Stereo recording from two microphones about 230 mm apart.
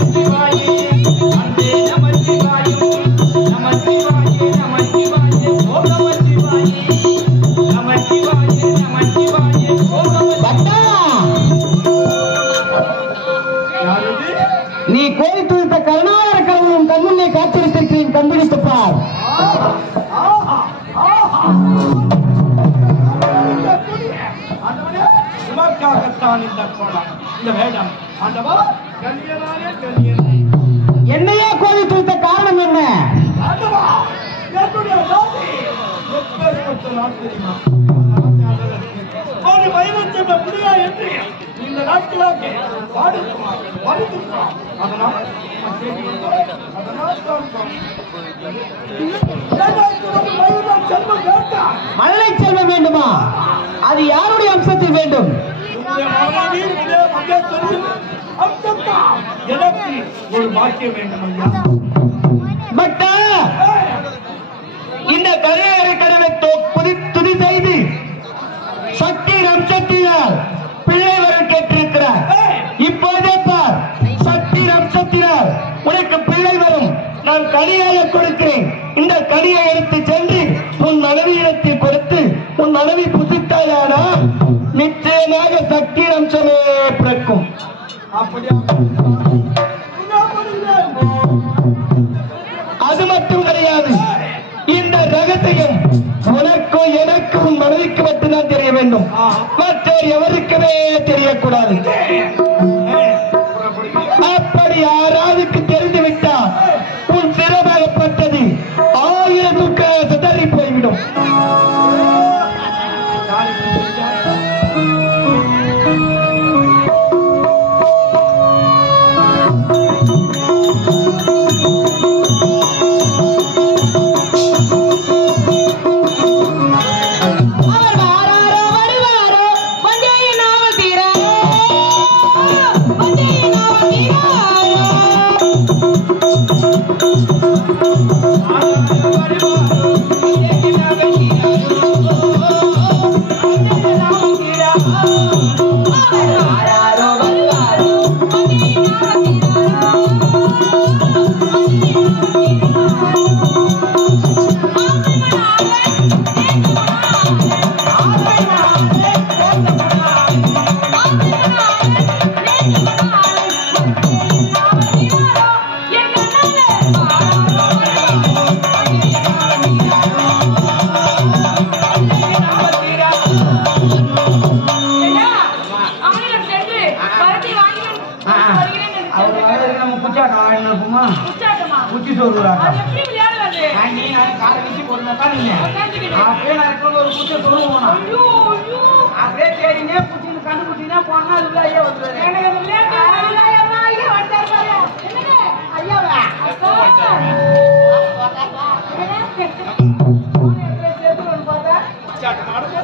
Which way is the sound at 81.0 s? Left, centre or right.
Left.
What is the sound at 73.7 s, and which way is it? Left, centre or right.
Music, left.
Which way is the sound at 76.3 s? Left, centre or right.
Left.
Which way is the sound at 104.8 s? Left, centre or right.
Left.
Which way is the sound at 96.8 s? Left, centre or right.
Left.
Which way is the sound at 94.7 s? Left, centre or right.
Left.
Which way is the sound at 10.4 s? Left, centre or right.
Left.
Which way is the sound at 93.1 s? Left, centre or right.
Left.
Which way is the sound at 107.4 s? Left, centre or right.
Left.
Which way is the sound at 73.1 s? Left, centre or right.
Left.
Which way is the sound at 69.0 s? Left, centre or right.
Left.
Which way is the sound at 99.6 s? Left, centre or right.
Left.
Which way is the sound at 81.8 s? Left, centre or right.
Left.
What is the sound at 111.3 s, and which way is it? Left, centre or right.
Music, centre.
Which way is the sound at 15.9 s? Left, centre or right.
Left.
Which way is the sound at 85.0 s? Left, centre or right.
Left.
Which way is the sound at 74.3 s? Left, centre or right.
Left.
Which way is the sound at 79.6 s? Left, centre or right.
Left.